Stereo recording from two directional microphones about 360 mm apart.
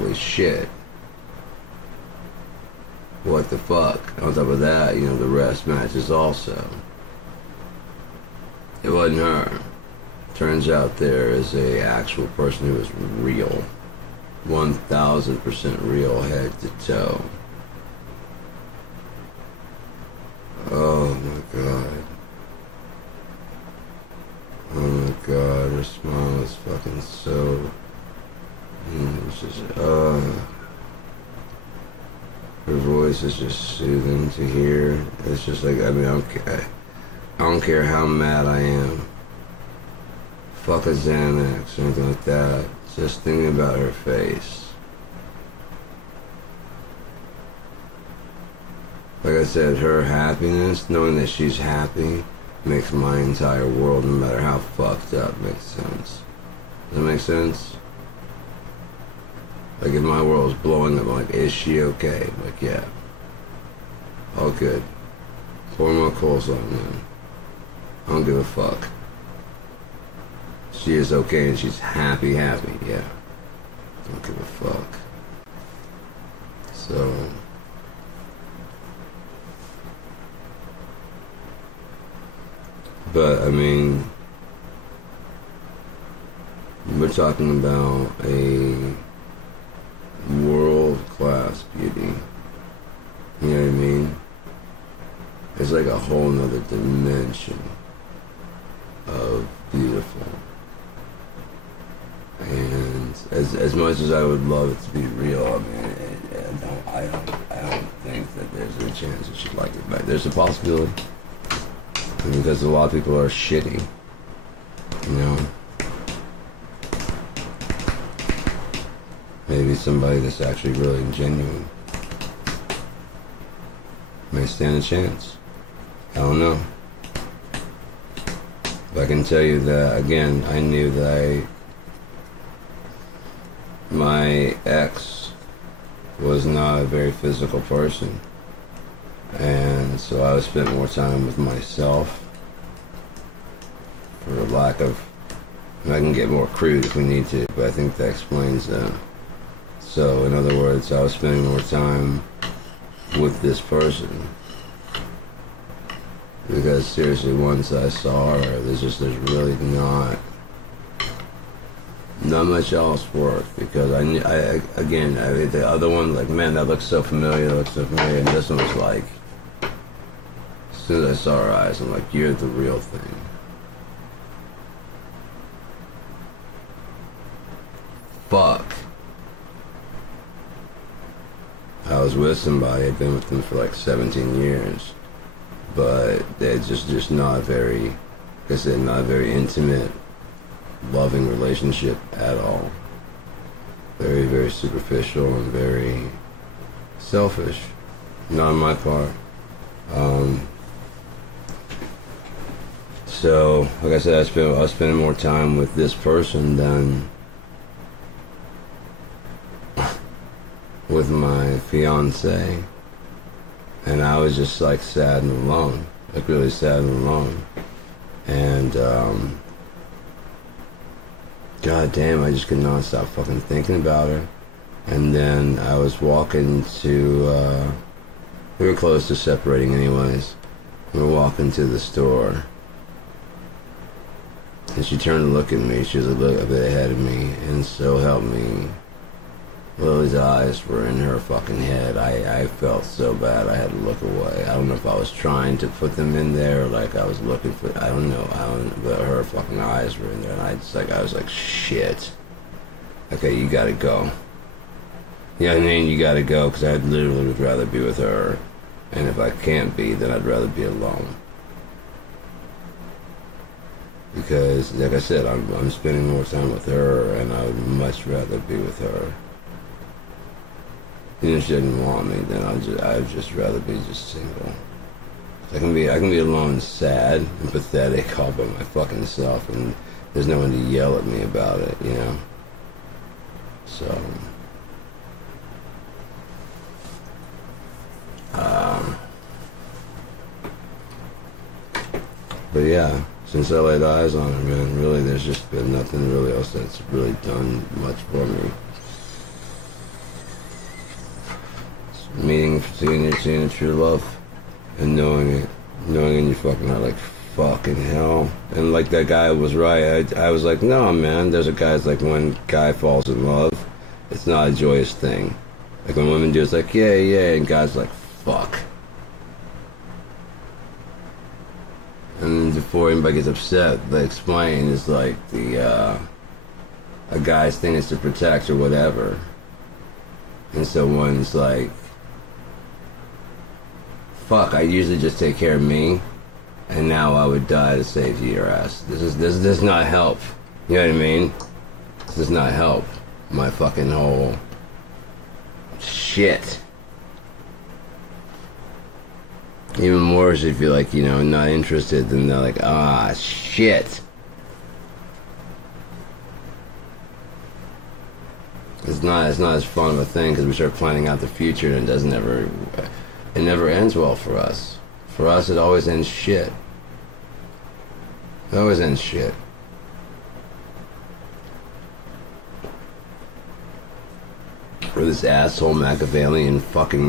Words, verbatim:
Holy shit. What the fuck? On top of that, you know, the rest matches also. It wasn't her. Turns out there is a actual person who is real. one thousand percent real, head to toe. Oh my god. Oh my god, her smile is fucking so... It's just, uh... her voice is just soothing to hear. It's just like, I mean, I don't care, I don't care how mad I am. Fuck a Xanax or anything like that. Just thinking about her face. Like I said, her happiness, knowing that she's happy, makes my entire world, no matter how fucked up, makes sense. Does that make sense? Like if my world was blowing up, I'm like, is she okay? Like, yeah. All good. Pour more coleslaw, man. I don't give a fuck. She is okay and she's happy, happy, yeah. Don't give a fuck. So... But, I mean... We're talking about a... world-class beauty. You know what I mean? It's like a whole nother dimension of beautiful. And as as much as I would love it to be real, I mean, it, it, I don't, I don't, I don't think that there's a chance that she'd like it back. There's a possibility, I mean, because a lot of people are shitty, you know. Maybe somebody that's actually really genuine may stand a chance. I don't know. But I can tell you that, again, I knew that I, my ex was not a very physical person. And so I spent more time with myself, for lack of, I can get more crude if we need to, but I think that explains that. So, in other words, I was spending more time with this person. Because seriously, once I saw her, there's just, there's really not, not much else worked. Because I, I again, I, the other one, like, man, that looks so familiar, that looks so familiar. And this one was like, as soon as I saw her eyes, I'm like, you're the real thing. Fuck. I was with somebody, I'd been with them for like seventeen years, but they're just, just not very, like I said, not very intimate loving relationship at all. Very, very superficial and very selfish, not on my part. Um, so, like I said, I spent I was spending more time with this person than with my fiance, and I was just like sad and alone, like really sad and alone. And um, god damn, I just could not stop fucking thinking about her. And then I was walking to, uh, we were close to separating anyways. We were walking to the store, and she turned to look at me. She was a little bit ahead of me, and so help me, Lily's eyes were in her fucking head. I, I felt so bad I had to look away. I don't know if I was trying to put them in there or like I was looking for, I don't know, I don't know, but her fucking eyes were in there, and I just like, I was like, shit. Okay, you gotta go. You know what I mean? You gotta go, because I literally would rather be with her, and if I can't be, then I'd rather be alone. Because, like I said, I'm, I'm spending more time with her, and I would much rather be with her. Even if she didn't want me, then I'd just, I'd just rather be just single. I can be, I can be alone, sad and pathetic all by my fucking self, and there's no one to yell at me about it, you know. So, um, but yeah, since I laid eyes on her, man, really, there's just been nothing really else that's really done much for me. Meeting, seeing your, seeing your true love, and knowing it, knowing in your fucking heart, like, fucking hell. And like that guy was right, I, I was like, no, man, there's a guy's like, when a guy falls in love, it's not a joyous thing. Like when women do, it's like, yeah, yeah, and guys like, fuck. And before anybody gets upset, they explain is like the, uh, a guy's thing is to protect or whatever. And so one's like, fuck, I usually just take care of me, and now I would die to save your ass. This is this does not help. You know what I mean? This does not help my fucking whole shit. Even more if you're like, you know, not interested, then they're like, ah, shit. It's not, it's not as fun of a thing because we start planning out the future and it doesn't ever, it never ends well for us. For us, it always ends shit. It always ends shit. For this asshole Machiavellian fucking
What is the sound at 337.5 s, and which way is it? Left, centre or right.
Speech, left.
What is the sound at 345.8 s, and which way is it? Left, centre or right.
Speech, left.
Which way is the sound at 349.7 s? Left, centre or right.
Left.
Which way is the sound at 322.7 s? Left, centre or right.
Left.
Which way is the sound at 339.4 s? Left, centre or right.
Left.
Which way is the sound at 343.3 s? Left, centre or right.
Left.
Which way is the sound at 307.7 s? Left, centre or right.
Left.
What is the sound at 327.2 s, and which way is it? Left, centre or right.
Speech, left.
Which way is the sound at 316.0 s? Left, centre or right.
Left.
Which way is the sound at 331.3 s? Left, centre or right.
Left.